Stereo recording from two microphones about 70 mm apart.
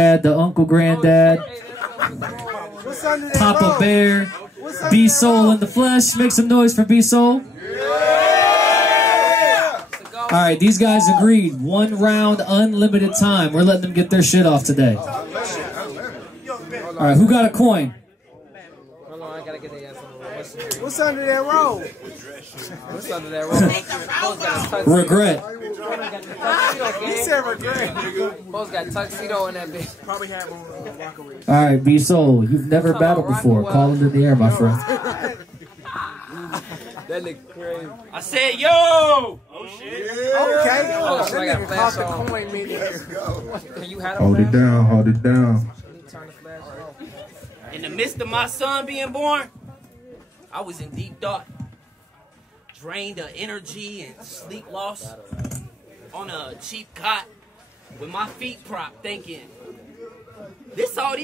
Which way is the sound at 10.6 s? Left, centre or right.
Left.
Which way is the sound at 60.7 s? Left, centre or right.
Centre.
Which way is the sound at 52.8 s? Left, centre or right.
Centre.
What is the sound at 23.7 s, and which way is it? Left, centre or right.
Speech, left.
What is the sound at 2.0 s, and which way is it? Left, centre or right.
Speech, left.